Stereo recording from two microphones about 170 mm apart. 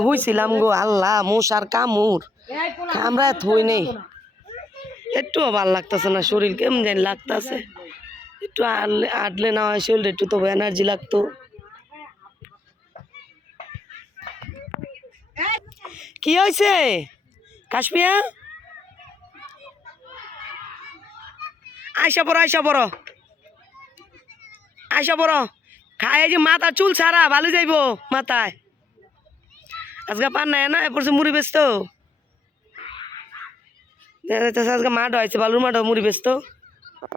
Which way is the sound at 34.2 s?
10° right (ahead or behind).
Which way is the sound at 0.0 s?
10° right (ahead or behind).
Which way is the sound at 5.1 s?
25° right (ahead or behind).